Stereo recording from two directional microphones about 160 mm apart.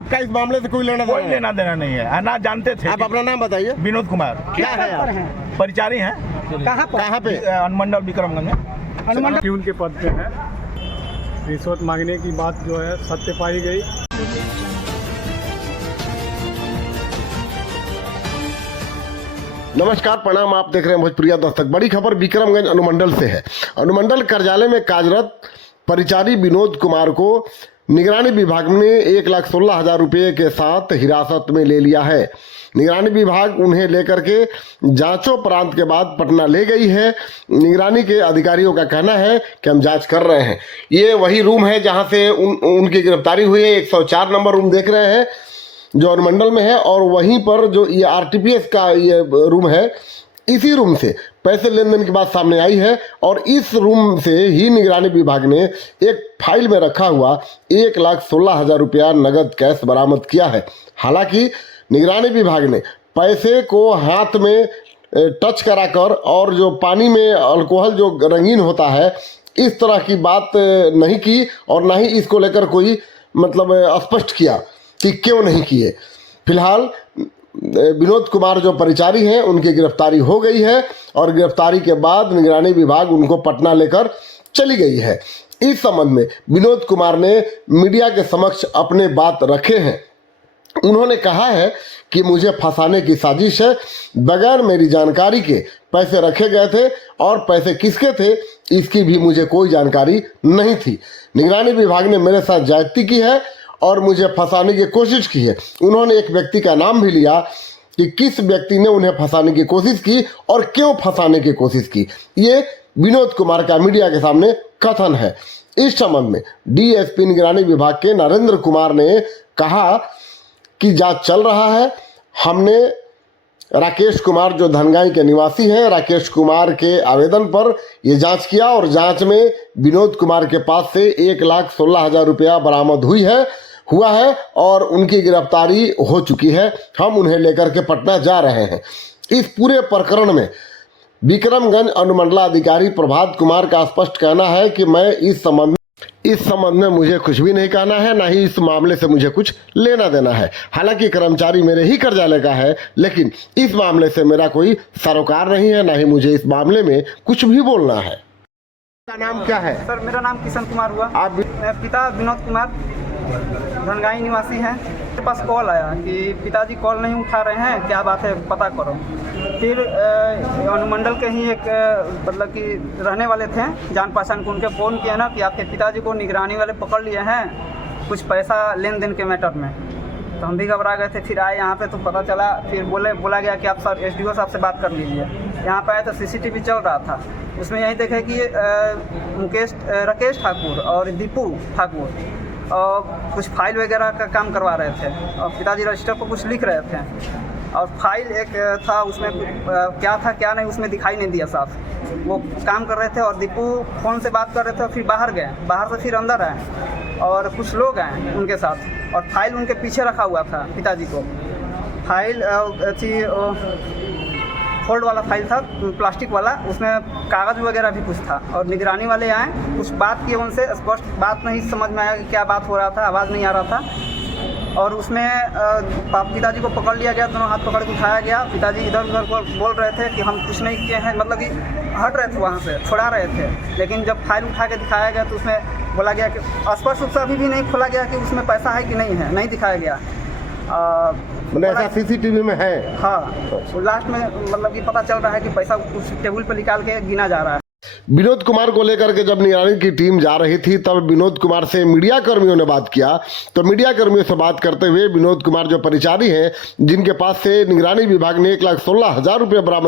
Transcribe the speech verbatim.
का इस मामले से कोई लेना कोई लेना देना नहीं है, ना जानते थे। आप अपना नाम बताइए। विनोद कुमार। क्या है आप? परिचारी हैं। कहाँ पर? कहाँ पे? अनुमंडल विक्रमगंज में अनुमंडल उनके पद पे है। रिश्वत मांगने की बात जो है सत्य पाई गई। नमस्कार, प्रणाम। आप देख रहे हैं भोजपुरिया दस्तक। बड़ी खबर विक्रमगंज अनुमंडल से है। अनुमंडल कार्यालय में कार्यरत परिचारी विनोद कुमार को निगरानी विभाग ने एक लाख सोलह हजार रुपये के साथ हिरासत में ले लिया है। निगरानी विभाग उन्हें लेकर के जांचोपरांत के बाद पटना ले गई है। निगरानी के अधिकारियों का कहना है कि हम जांच कर रहे हैं। ये वही रूम है जहां से उन, उनकी गिरफ्तारी हुई है। एक सौ चार नंबर रूम देख रहे हैं जो अनुमंडल में है, और वहीं पर जो ये आरटीपीएस का ये रूम है, इसी रूम से पैसे लेन देन की बात सामने आई है। और इस रूम से ही निगरानी विभाग ने एक फाइल में रखा हुआ एक लाख सोलह हजार रुपया नगद कैश बरामद किया है। हालांकि निगरानी विभाग ने पैसे को हाथ में टच कराकर और जो पानी में अल्कोहल जो रंगीन होता है, इस तरह की बात नहीं की, और ना ही इसको लेकर कोई मतलब स्पष्ट किया कि क्यों नहीं किए। फिलहाल विनोद कुमार जो परिचारी हैं उनकी गिरफ्तारी हो गई है, और गिरफ्तारी के बाद निगरानी विभाग उनको पटना लेकर चली गई है। इस संबंध में विनोद कुमार ने मीडिया के समक्ष अपने बात रखे हैं। उन्होंने कहा है कि मुझे फंसाने की साजिश है, बगैर मेरी जानकारी के पैसे रखे गए थे, और पैसे किसके थे इसकी भी मुझे कोई जानकारी नहीं थी। निगरानी विभाग ने मेरे साथ ज्यादती की है और मुझे फंसाने की कोशिश की है। उन्होंने एक व्यक्ति का नाम भी लिया कि किस व्यक्ति ने उन्हें फंसाने की कोशिश की और क्यों फंसाने की कोशिश की। ये विनोद कुमार का मीडिया के सामने कथन है। इस संबंध में डीएसपी निगरानी विभाग के नरेंद्र कुमार ने कहा कि जांच चल रहा है। हमने राकेश कुमार जो धनगाई के निवासी हैं, राकेश कुमार के आवेदन पर यह जांच किया, और जांच में विनोद कुमार के पास से एक लाख सोलह हजार रुपया बरामद हुई है हुआ है और उनकी गिरफ्तारी हो चुकी है। हम उन्हें लेकर के पटना जा रहे हैं। इस पूरे प्रकरण में विक्रमगंज अनुमंडलाधिकारी प्रभात कुमार का स्पष्ट कहना है कि मैं इस संबंध इस संबंध में मुझे कुछ भी नहीं कहना है, ना ही इस मामले से मुझे कुछ लेना देना है। हालांकि कर्मचारी मेरे ही कार्यालय का है, लेकिन इस मामले से मेरा कोई सरोकार नहीं है, ना ही मुझे इस मामले में कुछ भी बोलना है। आपका नाम क्या है? सर, मेरा नाम किशन कुमार हुआ। आप पिता विनोद कुमार धनगाई निवासी हैं। मेरे पास कॉल आया कि पिताजी कॉल नहीं उठा रहे हैं, क्या बात है पता करो। फिर अनुमंडल के ही एक मतलब कि रहने वाले थे जान पहचान को, उनके फ़ोन किया ना कि आपके पिताजी को निगरानी वाले पकड़ लिए हैं कुछ पैसा लेन देन के मैटर में। तो हम भी घबरा गए थे। फिर आए यहाँ पे तो पता चला, फिर बोले बोला गया कि आप सर एस डी ओ साहब से बात कर लीजिए। यहाँ पे आए तो सीसीटीवी चल रहा था, उसमें यही देखे कि मुकेश राकेश ठाकुर और दीपू ठाकुर और कुछ फाइल वगैरह का काम करवा रहे थे, और पिताजी रजिस्टर पर कुछ लिख रहे थे, और फाइल एक था उसमें क्या था क्या नहीं उसमें दिखाई नहीं दिया साफ। वो काम कर रहे थे और दीपू फ़ोन से बात कर रहे थे, और फिर बाहर गए, बाहर से फिर अंदर आए और कुछ लोग आए उनके साथ, और फाइल उनके पीछे रखा हुआ था पिताजी को। फाइल थी फोल्ड वाला फाइल था, प्लास्टिक वाला, उसमें कागज़ वगैरह भी कुछ था। और निगरानी वाले आए, कुछ बात किए उनसे, स्पष्ट बात नहीं समझ में आया कि क्या बात हो रहा था, आवाज़ नहीं आ रहा था। और उसमें पिताजी को पकड़ लिया गया, दोनों हाथ पकड़ के उठाया गया। पिताजी इधर उधर को बोल रहे थे कि हम कुछ नहीं किए हैं, मतलब कि हट रहे थे वहाँ से, छुड़ा रहे थे। लेकिन जब फाइल उठा के दिखाया गया तो उसमें बोला गया कि स्पष्ट रूप से अभी भी नहीं खोला गया कि उसमें पैसा है कि नहीं है, नहीं दिखाया गया। मतलब ऐसा सीसीटीवी में है? हाँ, लास्ट में मतलब कि पता चल रहा है कि पैसा उस टेबल पर निकाल के गिना जा रहा है। विनोद कुमार को लेकर के जब निगरानी की टीम जा रही थी, तब विनोद कुमार से मीडिया कर्मियों ने बात किया। तो मीडिया कर्मियों से बात करते हुए विनोद कुमार जो परिचारी हैं, जिनके पास से निगरानी विभाग ने एक लाख सोलह हजार रुपये बरामद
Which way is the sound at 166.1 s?
25° left (ahead or behind).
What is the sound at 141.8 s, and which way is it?
A man's voice, 30° left (ahead or behind).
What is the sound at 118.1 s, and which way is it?
A man's voice, 30° left (ahead or behind).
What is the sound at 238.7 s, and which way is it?
Speech, 25° left (ahead or behind).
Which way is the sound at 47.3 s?
35° left (ahead or behind).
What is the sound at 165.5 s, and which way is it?
Speech, 10° left (ahead or behind).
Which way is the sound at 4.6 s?
35° left (ahead or behind).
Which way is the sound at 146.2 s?
55° left (ahead or behind).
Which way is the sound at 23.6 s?
60° left (ahead or behind).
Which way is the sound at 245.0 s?
10° left (ahead or behind).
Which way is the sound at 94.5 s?
35° left (ahead or behind).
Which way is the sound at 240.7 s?
5° left (ahead or behind).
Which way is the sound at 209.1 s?
15° left (ahead or behind).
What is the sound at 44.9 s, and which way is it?
A man's voice, 40° left (ahead or behind).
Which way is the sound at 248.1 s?
60° left (ahead or behind).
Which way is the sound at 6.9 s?
30° left (ahead or behind).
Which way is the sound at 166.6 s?
15° left (ahead or behind).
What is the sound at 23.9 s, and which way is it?
A man's voice, 50° left (ahead or behind).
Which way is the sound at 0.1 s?
30° left (ahead or behind).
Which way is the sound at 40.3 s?
Centre (ahead or behind).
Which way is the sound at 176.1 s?
25° left (ahead or behind).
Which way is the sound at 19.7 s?
65° left (ahead or behind).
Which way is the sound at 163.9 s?
15° left (ahead or behind).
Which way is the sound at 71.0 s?
35° left (ahead or behind).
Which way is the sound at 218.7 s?
20° left (ahead or behind).